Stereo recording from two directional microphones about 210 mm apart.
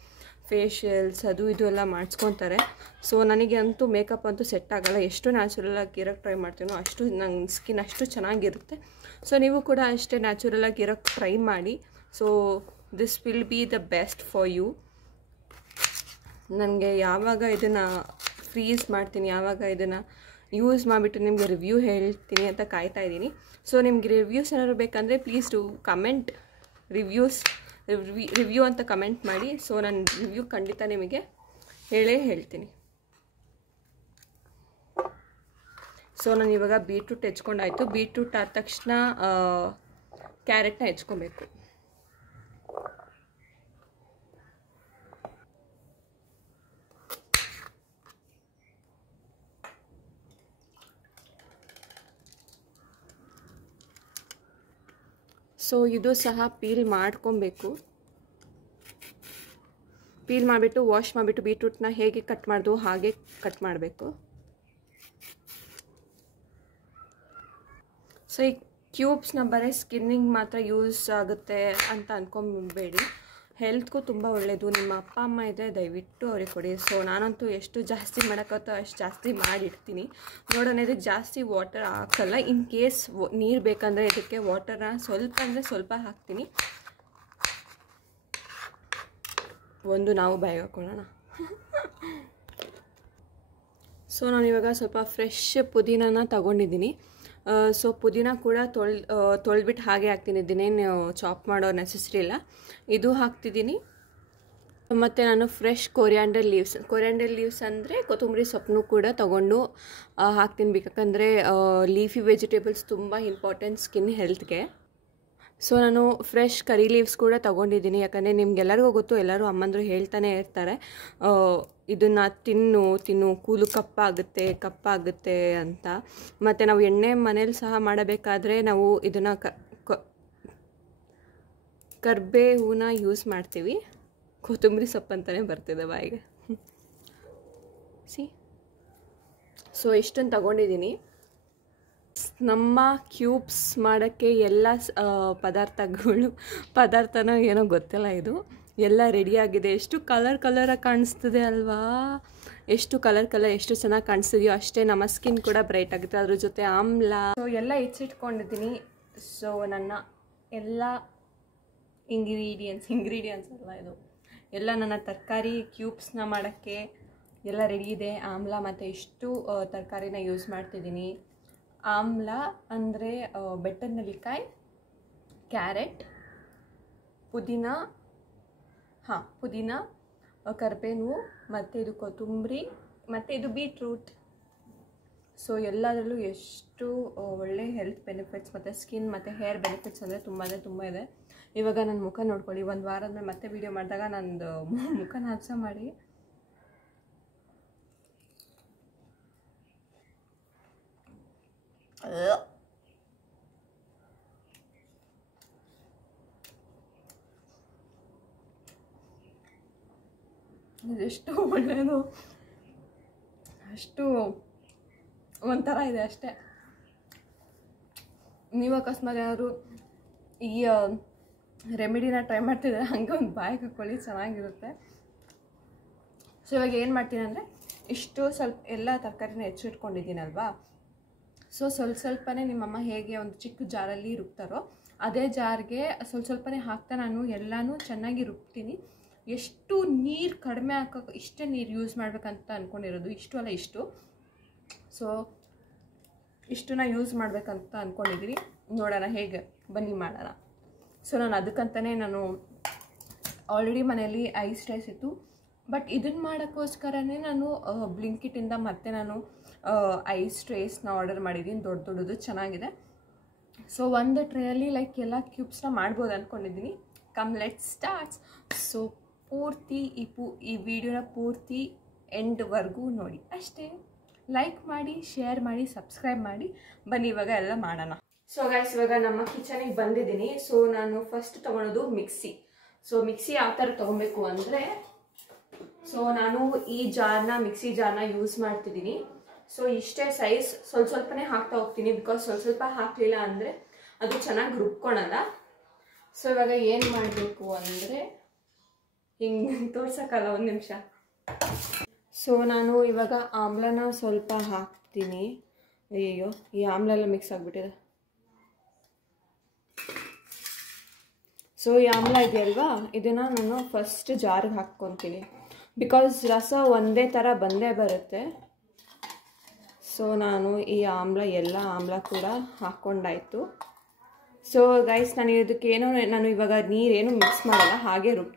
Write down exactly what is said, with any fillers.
Facials ಅದು ಇದು ಎಲ್ಲ ಮಾಡಿಸ್ಕೊತಾರೆ. ಸೊ ನನಗೆ ಅಂತೂ ಮೇಕಪ್ ಅಂತೂ ಸೆಟ್ ಆಗೋಲ್ಲ. ಎಷ್ಟು ನ್ಯಾಚುರಲಾಗಿ ಇರೋಕ್ಕೆ ಟ್ರೈ ಮಾಡ್ತೀನೋ ಅಷ್ಟು ನನ್ನ ಸ್ಕಿನ್ ಅಷ್ಟು ಚೆನ್ನಾಗಿರುತ್ತೆ. ಸೊ ನೀವು ಕೂಡ ಅಷ್ಟೇ ನ್ಯಾಚುರಲಾಗಿ ಇರೋಕ್ಕೆ ಟ್ರೈ ಮಾಡಿ. So this will be the best for you. ನನಗೆ ಯಾವಾಗ ಇದನ್ನು ಫ್ರೀಸ್ ಮಾಡ್ತೀನಿ, ಯಾವಾಗ ಇದನ್ನು ಯೂಸ್ ಮಾಡಿಬಿಟ್ಟು ನಿಮಗೆ ರಿವ್ಯೂ ಹೇಳ್ತೀನಿ ಅಂತ ಕಾಯ್ತಾ ಇದ್ದೀನಿ. ಸೊ ನಿಮ್ಗೆ ರಿವ್ಯೂಸ್ ಏನಾದ್ರು ಬೇಕಂದರೆ please to comment reviews review review ಅಂತ ಕಮೆಂಟ್ ಮಾಡಿ. ಸೊ ನಾನು ರಿವ್ಯೂ ಖಂಡಿತ ನಿಮಗೆ ಹೇಳೇ ಹೇಳ್ತೀನಿ. ಸೊ ನಾನು ಇವಾಗ ಬೀಟ್ರೂಟ್ ಹೆಚ್ಕೊಂಡಾಯಿತು. ಬೀಟ್ರೂಟ್ ಆದ ತಕ್ಷಣ ಕ್ಯಾರೆಟ್ನ ಹೆಚ್ಕೊಬೇಕು. ಸೊ ಇದು ಸಹ ಪೀಲ್ ಮಾಡ್ಕೊಬೇಕು. ಪೀಲ್ ಮಾಡಿಬಿಟ್ಟು ವಾಶ್ ಮಾಡಿಬಿಟ್ಟು ಬೀಟ್ರೂಟ್ನ ಹೇಗೆ ಕಟ್ ಮಾಡಿದ್ವು ಹಾಗೆ ಕಟ್ ಮಾಡಬೇಕು. ಸೊ ಈ ಕ್ಯೂಬ್ಸ್ನ ಬರೀ ಸ್ಕಿನ್ನಿಗೆ ಮಾತ್ರ ಯೂಸ್ ಆಗುತ್ತೆ ಅಂತ ಅಂದ್ಕೊಂಬೇಡಿ. ಹೆಲ್ತ್ಗೂ ತುಂಬ ಒಳ್ಳೆಯದು. ನಿಮ್ಮ ಅಪ್ಪ ಅಮ್ಮ ಇದ್ದರೆ ದಯವಿಟ್ಟು ಅವ್ರಿಗೆ ಕೊಡಿ. ಸೊ ನಾನಂತೂ ಎಷ್ಟು ಜಾಸ್ತಿ ಮಾಡೋಕ್ಕತ್ತೋ ಅಷ್ಟು ಜಾಸ್ತಿ ಮಾಡಿಡ್ತೀನಿ. ನೋಡೋಣ, ಇದಕ್ಕೆ ಜಾಸ್ತಿ ವಾಟರ್ ಹಾಕಲ್ಲ. ಇನ್ ಕೇಸ್ ನೀರು ಬೇಕಂದರೆ ಇದಕ್ಕೆ ವಾಟರ್ನ ಸ್ವಲ್ಪ ಅಂದರೆ ಸ್ವಲ್ಪ ಹಾಕ್ತೀನಿ. ಒಂದು ನಾವು ಬಾಯಿಗೆ ಹಾಕೊಳ್ಳೋಣ. ಸೊ ನಾನಿವಾಗ ಸ್ವಲ್ಪ ಫ್ರೆಶ್ ಪುದೀನನ ತಗೊಂಡಿದ್ದೀನಿ. ಸೊ ಪುದೀನ ಕೂಡ ತೊಳ್ ತೊಳೆದ್ಬಿಟ್ಟು ಹಾಗೆ ಹಾಕ್ತೀನಿ. ಇದನ್ನೇನು ಚಾಪ್ ಮಾಡೋ ನೆಸೆಸರಿ ಇಲ್ಲ. ಇದು ಹಾಕ್ತಿದ್ದೀನಿ. ಮತ್ತು ನಾನು fresh coriander leaves coriander leaves ಅಂದರೆ ಕೊತ್ತಂಬರಿ ಸೊಪ್ಪನ್ನು ಕೂಡ ತೊಗೊಂಡು ಹಾಕ್ತೀನಿ. ಬೇಕಂದರೆ ಲೀಫಿ ವೆಜಿಟೇಬಲ್ಸ್ ತುಂಬ ಇಂಪಾರ್ಟೆಂಟ್ ಸ್ಕಿನ್ ಹೆಲ್ತ್ಗೆ. ಸೊ ನಾನು ಫ್ರೆಶ್ ಕರಿ ಲೀವ್ಸ್ ಕೂಡ ತೊಗೊಂಡಿದ್ದೀನಿ. ಯಾಕಂದರೆ ನಿಮ್ಗೆಲ್ಲರಿಗೂ ಗೊತ್ತು, ಎಲ್ಲರೂ ಅಮ್ಮಂದರು ಹೇಳ್ತಾನೆ ಇರ್ತಾರೆ ಇದನ್ನು ತಿನ್ನು ತಿನ್ನು ಕೂಲು ಕಪ್ಪಾಗುತ್ತೆ ಕಪ್ಪಾಗುತ್ತೆ ಅಂತ. ಮತ್ತು ನಾವು ಎಣ್ಣೆ ಮನೇಲಿ ಸಹ ಮಾಡಬೇಕಾದ್ರೆ ನಾವು ಇದನ್ನು ಕ ಕರ್ಬೇವನ್ನ ಯೂಸ್ ಮಾಡ್ತೀವಿ. ಕೊತ್ತಂಬರಿ ಸೊಪ್ಪು ಅಂತಲೇ ಬರ್ತಿದೆ ಬಾಯಿಗೆ. ಸಿ ಸೊ ಇಷ್ಟನ್ನು ತಗೊಂಡಿದ್ದೀನಿ. ನಮ್ಮ ಕ್ಯೂಬ್ಸ್ ಮಾಡೋಕ್ಕೆ ಎಲ್ಲ ಪದಾರ್ಥಗಳು ಪದಾರ್ಥನೋ ಏನೋ ಗೊತ್ತಿಲ್ಲ, ಇದು ಎಲ್ಲ ರೆಡಿಯಾಗಿದೆ. ಎಷ್ಟು ಕಲರ್ ಕಲರಾಗಿ ಕಾಣಿಸ್ತಿದೆ ಅಲ್ವಾ? ಎಷ್ಟು ಕಲರ್ ಕಲರ್ ಎಷ್ಟು ಚೆನ್ನಾಗಿ ಕಾಣಿಸ್ತಿದೆಯೋ ಅಷ್ಟೇ ನಮ್ಮ ಸ್ಕಿನ್ ಕೂಡ ಬ್ರೈಟ್ ಆಗುತ್ತೆ. ಅದ್ರ ಜೊತೆ ಆಮ್ಲ. ಸೊ ಎಲ್ಲ ಹೆಚ್ಚಿಟ್ಕೊಂಡಿದ್ದೀನಿ. ಸೊ ನನ್ನ ಎಲ್ಲ ಇಂಗ್ರೀಡಿಯೆಂಟ್ಸ್ ಇಂಗ್ರೀಡಿಯೆಂಟ್ಸ್ ಅಲ್ಲ ಇದು ಎಲ್ಲ ನನ್ನ ತರಕಾರಿ ಕ್ಯೂಬ್ಸ್ನ ಮಾಡೋಕ್ಕೆ ಎಲ್ಲ ರೆಡಿ ಇದೆ. ಆಮ್ಲ ಮತ್ತು ಇಷ್ಟು ತರಕಾರಿನ ಯೂಸ್ ಮಾಡ್ತಿದ್ದೀನಿ. ಆಮ್ಲ ಅಂದರೆ ಬೆಟ್ಟದ ನೆಲ್ಲಿಕಾಯಿ, ಕ್ಯಾರೆಟ್, ಪುದೀನ, ಹಾಂ ಪುದೀನ, ಕರಿಬೇವು, ಮತ್ತು ಇದು ಕೊತ್ತಂಬರಿ, ಮತ್ತು ಇದು ಬೀಟ್ರೂಟ್. ಸೊ ಎಲ್ಲದರಲ್ಲೂ ಎಷ್ಟು ಒಳ್ಳೆ ಹೆಲ್ತ್ ಬೆನಿಫಿಟ್ಸ್ ಮತ್ತು ಸ್ಕಿನ್ ಮತ್ತು ಹೇರ್ ಬೆನಿಫಿಟ್ಸ್ ಅಂದರೆ ತುಂಬ ಅಂದರೆ ತುಂಬ ಇದೆ. ಇವಾಗ ನನ್ನ ಮುಖ ನೋಡ್ಕೊಳ್ಳಿ. ಒಂದು ವಾರದ ಮೇಲೆ ಮತ್ತೆ ವೀಡಿಯೋ ಮಾಡಿದಾಗ ನಂದು ಮುಖನ ಅಬ್ಸರ್ವ್ ಮಾಡಿ. ಇದೆಷ್ಟು ಒಳ್ಳೆಯದು, ಅಷ್ಟು ಒಂಥರ ಇದೆ ಅಷ್ಟೇ. ನೀವು ಅಕಸ್ಮಾತ್ ಯಾರು ಈ ರೆಮಿಡಿನ ಟ್ರೈ ಮಾಡ್ತಿದ್ರೆ ಹಂಗೆ ಒಂದು ಬಾಯಿಗೆ ಹಾಕ್ಕೊಳ್ಳಿ, ಚೆನ್ನಾಗಿರುತ್ತೆ. ಸೊ ಇವಾಗ ಏನು ಮಾಡ್ತೀನಿ ಅಂದರೆ, ಇಷ್ಟು ಸ್ವಲ್ಪ ಎಲ್ಲ ತರಕಾರಿನ ಹೆಚ್ಚಿಟ್ಕೊಂಡಿದ್ದೀನಲ್ವಾ, ಸೊ ಸ್ವಲ್ಪ ಸ್ವಲ್ಪನೇ ನಿಮ್ಮಮ್ಮ ಹೇಗೆ ಒಂದು ಚಿಕ್ಕ ಜಾರಲ್ಲಿ ರುಬ್ತಾರೋ ಅದೇ ಜಾರ್ಗೆ ಸ್ವಲ್ಪ ಸ್ವಲ್ಪನೇ ಹಾಕ್ತಾ ನಾನು ಎಲ್ಲನೂ ಚೆನ್ನಾಗಿ ರುಬ್ತೀನಿ. ಎಷ್ಟು ನೀರು ಕಡಿಮೆ ಹಾಕೋಕೆ ಇಷ್ಟೇ ನೀರು ಯೂಸ್ ಮಾಡಬೇಕಂತ ಅಂದ್ಕೊಂಡಿರೋದು, ಇಷ್ಟು ಅಲ್ಲ ಇಷ್ಟು. ಸೊ ಇಷ್ಟನ್ನ ಯೂಸ್ ಮಾಡಬೇಕಂತ ಅಂದ್ಕೊಂಡಿದ್ದೀನಿ. ನೋಡೋಣ ಹೇಗೆ, ಬನ್ನಿ ಮಾಡೋಣ. ಸೊ ನಾನು ಅದಕ್ಕಂತಲೇ ನಾನು ಆಲ್ರೆಡಿ ಮನೆಯಲ್ಲಿ ಐಸ್ ರೈಸ್ ಇತ್ತು, ಬಟ್ ಇದನ್ನು ಮಾಡೋಕ್ಕೋಸ್ಕರನೇ ನಾನು ಬ್ಲಿಂಕಿಟಿಂದ ಮತ್ತೆ ನಾನು ಐಸ್ ಟ್ರೇಸ್ನ ಆರ್ಡರ್ ಮಾಡಿದ್ದೀನಿ. ದೊಡ್ಡ ದೊಡ್ಡದು ಚೆನ್ನಾಗಿದೆ. ಸೊ ಒಂದು ಟ್ರೇಯಲ್ಲಿ ಲೈಕ್ ಎಲ್ಲ ಕ್ಯೂಬ್ಸ್ನ ಮಾಡ್ಬೋದು ಅಂದ್ಕೊಂಡಿದ್ದೀನಿ. Come let starts. ಸೊ ಪೂರ್ತಿ ಈ ಪೂ ಈ ವಿಡಿಯೋನ ಪೂರ್ತಿ ಎಂಡ್ವರೆಗೂ ನೋಡಿ ಅಷ್ಟೇ. ಲೈಕ್ ಮಾಡಿ, ಶೇರ್ ಮಾಡಿ, ಸಬ್ಸ್ಕ್ರೈಬ್ ಮಾಡಿ. ಬನ್ನಿ ಇವಾಗ ಎಲ್ಲ ಮಾಡೋಣ. ಸೊ ಗೈಸ್, ಇವಾಗ ನಮ್ಮ ಕಿಚನಿಗೆ ಬಂದಿದ್ದೀನಿ. ಸೊ ನಾನು ಫಸ್ಟ್ ತೊಗೊಳೋದು ಮಿಕ್ಸಿ. ಸೊ ಮಿಕ್ಸಿ ಯಾವ ಥರ ತೊಗೊಬೇಕು ಅಂದರೆ, ಸೊ ನಾನು ಈ ಜಾರ್ನ ಮಿಕ್ಸಿ ಜಾರ್ನ ಯೂಸ್ ಮಾಡ್ತಿದ್ದೀನಿ. ಸೊ ಇಷ್ಟೇ ಸೈಜ್, ಸ್ವಲ್ಪ ಸ್ವಲ್ಪನೇ ಹಾಕ್ತಾ ಹೋಗ್ತೀನಿ, ಬಿಕಾಸ್ ಸ್ವಲ್ಪ ಸ್ವಲ್ಪ ಹಾಕಲಿಲ್ಲ ಅಂದರೆ ಅದು ಚೆನ್ನಾಗಿ ರುಬ್ಕೊಳಲ್ಲ. ಸೊ ಇವಾಗ ಏನು ಮಾಡಬೇಕು ಅಂದರೆ, ಹಿಂಗೆ ತೋರ್ಸೋಕ್ಕಲ್ಲ, ಒಂದು ನಿಮಿಷ. ಸೊ ನಾನು ಇವಾಗ ಆಮ್ಲನ ಸ್ವಲ್ಪ ಹಾಕ್ತೀನಿ. ಅಯ್ಯೋ, ಈ ಆಮ್ಲ ಎಲ್ಲ ಮಿಕ್ಸ್ ಆಗಿಬಿಟ್ಟಿದೆ. ಸೊ ಈ ಆಮ್ಲ ಇದೆಯಲ್ವಾ, ಇದನ್ನು ನಾನು ಫಸ್ಟ್ ಜಾರಿಗೆ ಹಾಕ್ಕೊತೀನಿ, ಬಿಕಾಸ್ ರಸ ಒಂದೇ ಥರ ಬಂದೇ ಬರುತ್ತೆ. ಸೊ ನಾನು ಈ ಆಮ್ಲ ಎಲ್ಲ ಆಮ್ಲ ಕೂಡ ಹಾಕ್ಕೊಂಡಾಯಿತು. ಸೊ ಗೈಸ್, ನಾನು ಇದಕ್ಕೆ ಏನೋ ನಾನು ಇವಾಗ ನೀರೇನು ಮಿಕ್ಸ್ ಮಾಡಲ್ಲ, ಹಾಗೆ ರುಬ್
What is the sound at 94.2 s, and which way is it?
A woman's voice, 50° right (ahead or behind).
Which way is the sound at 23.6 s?
55° right (ahead or behind).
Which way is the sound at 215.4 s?
Centre (ahead or behind).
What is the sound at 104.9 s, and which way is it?
A woman's voice, 45° right (ahead or behind).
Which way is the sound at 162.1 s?
Centre (ahead or behind).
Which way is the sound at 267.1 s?
Centre (ahead or behind).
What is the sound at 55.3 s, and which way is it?
A woman's voice, 45° right (ahead or behind).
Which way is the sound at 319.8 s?
30° left (ahead or behind).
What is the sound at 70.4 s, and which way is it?
Speech, 55° right (ahead or behind).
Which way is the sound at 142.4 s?
50° right (ahead or behind).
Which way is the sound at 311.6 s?
30° left (ahead or behind).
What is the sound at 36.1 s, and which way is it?
Speech, 50° right (ahead or behind).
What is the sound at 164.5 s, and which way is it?
Speech, centre (ahead or behind).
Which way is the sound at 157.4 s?
Centre (ahead or behind).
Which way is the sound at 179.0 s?
Centre (ahead or behind).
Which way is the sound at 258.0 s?
Centre (ahead or behind).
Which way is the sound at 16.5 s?
55° right (ahead or behind).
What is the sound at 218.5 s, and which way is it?
A woman's voice, centre (ahead or behind).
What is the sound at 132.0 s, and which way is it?
Speech, 50° right (ahead or behind).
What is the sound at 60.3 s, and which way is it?
Speech, 50° right (ahead or behind).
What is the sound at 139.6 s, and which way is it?
Speech, 50° right (ahead or behind).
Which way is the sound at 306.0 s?
30° left (ahead or behind).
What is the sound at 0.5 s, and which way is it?
A woman's voice, 55° right (ahead or behind).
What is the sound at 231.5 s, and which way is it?
A woman's voice, centre (ahead or behind).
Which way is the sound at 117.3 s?
50° right (ahead or behind).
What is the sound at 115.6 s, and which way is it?
A woman's voice, 50° right (ahead or behind).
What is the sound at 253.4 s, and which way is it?
A woman's voice, centre (ahead or behind).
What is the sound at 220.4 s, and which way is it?
A woman's voice, centre (ahead or behind).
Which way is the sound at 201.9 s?
Centre (ahead or behind).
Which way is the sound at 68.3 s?
55° right (ahead or behind).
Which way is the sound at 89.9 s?
50° right (ahead or behind).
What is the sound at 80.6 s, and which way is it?
Speech, 55° right (ahead or behind).